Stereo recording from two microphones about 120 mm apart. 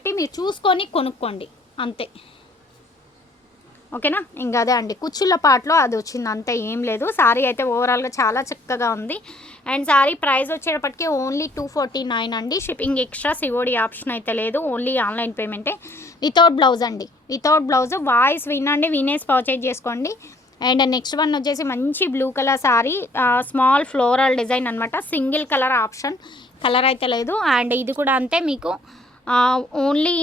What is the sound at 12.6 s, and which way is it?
Speech, 10° left (ahead or behind).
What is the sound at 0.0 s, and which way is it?
A woman's voice, 25° left (ahead or behind).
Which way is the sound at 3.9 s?
15° left (ahead or behind).